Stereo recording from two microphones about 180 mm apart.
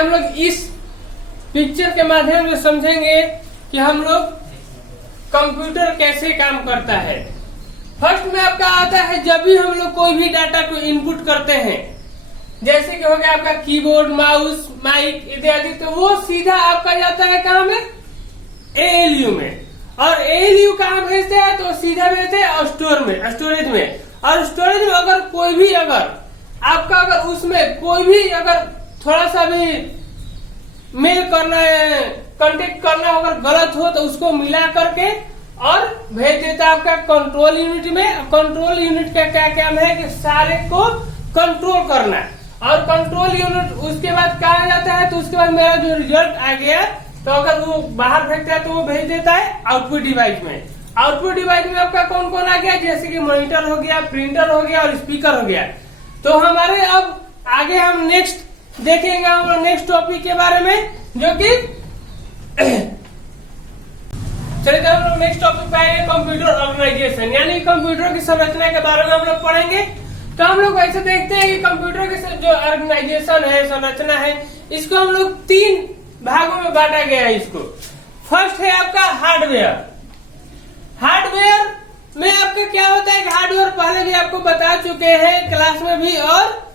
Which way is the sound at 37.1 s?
25° left (ahead or behind).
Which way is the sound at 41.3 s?
15° left (ahead or behind).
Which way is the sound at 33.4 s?
20° left (ahead or behind).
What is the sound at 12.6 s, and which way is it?
Speech, 15° left (ahead or behind).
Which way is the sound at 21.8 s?
15° left (ahead or behind).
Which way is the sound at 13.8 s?
25° left (ahead or behind).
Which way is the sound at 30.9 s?
20° left (ahead or behind).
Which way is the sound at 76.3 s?
10° left (ahead or behind).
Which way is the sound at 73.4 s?
20° left (ahead or behind).